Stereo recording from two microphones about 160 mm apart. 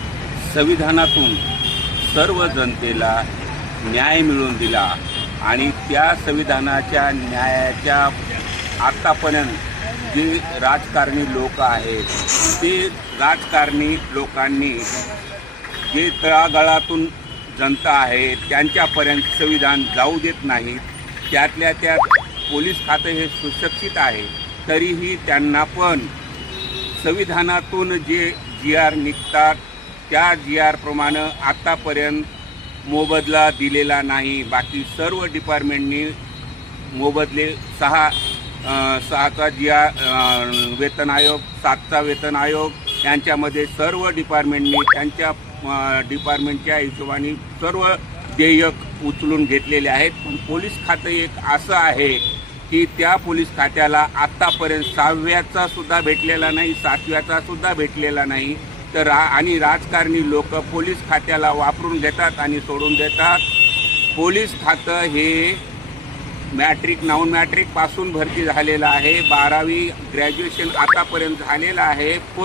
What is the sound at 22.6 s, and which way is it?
Speech, 25° right (ahead or behind).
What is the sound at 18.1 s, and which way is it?
Speech, 20° right (ahead or behind).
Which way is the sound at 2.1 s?
25° right (ahead or behind).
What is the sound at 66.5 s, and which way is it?
Speech, 25° right (ahead or behind).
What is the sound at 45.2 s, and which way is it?
Speech, 25° right (ahead or behind).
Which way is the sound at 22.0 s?
Centre (ahead or behind).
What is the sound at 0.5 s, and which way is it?
Speech, 25° right (ahead or behind).